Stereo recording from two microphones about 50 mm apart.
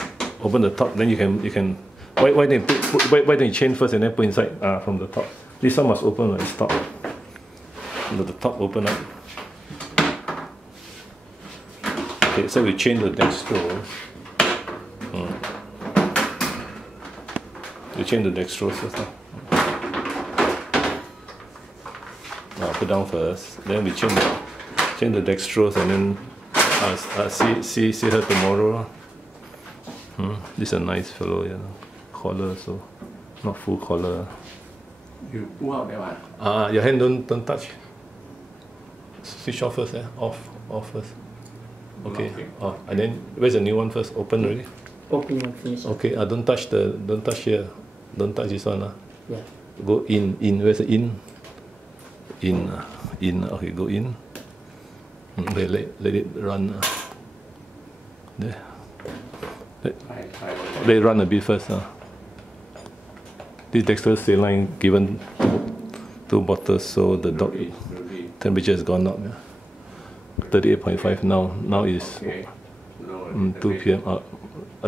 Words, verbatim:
open the top, then you can you can why why don't you put, why, why don't you chain first and then put inside uh, from the top. This one must open at the top. Let the top open up. Okay, so we chain the dextrose. Hmm. We chain the dextrose first. Huh? Now put down first. Then we chain the chain the dextrose and then uh, uh, see see see her tomorrow. Hmm. This is a nice fellow, yeah. Collar, so not full collar. You pull out that one. Ah, uh, your hand don't don't touch. Switch off first, eh? Off, off first. Okay, off. And then where's the new one first? Open already. Open and finish. Okay, uh, don't touch the don't touch here. Don't touch this one, ah. Uh. Yeah. Go in, in. Where's the in? In, uh, in. Okay, go in. Okay, let let it run. Uh. There. Let, let it run a bit first, ah. Uh. This dextrose saline given two bottles, so the dog temperature has gone up. Yeah. thirty-eight point five now. Now is okay. No, mm, two P M Uh,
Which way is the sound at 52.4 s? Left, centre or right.
Centre.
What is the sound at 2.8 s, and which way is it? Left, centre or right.
Speech, left.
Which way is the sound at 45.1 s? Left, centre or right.
Right.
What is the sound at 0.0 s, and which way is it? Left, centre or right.
Speech, centre.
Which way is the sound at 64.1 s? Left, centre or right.
Left.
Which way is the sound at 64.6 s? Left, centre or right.
Left.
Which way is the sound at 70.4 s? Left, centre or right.
Left.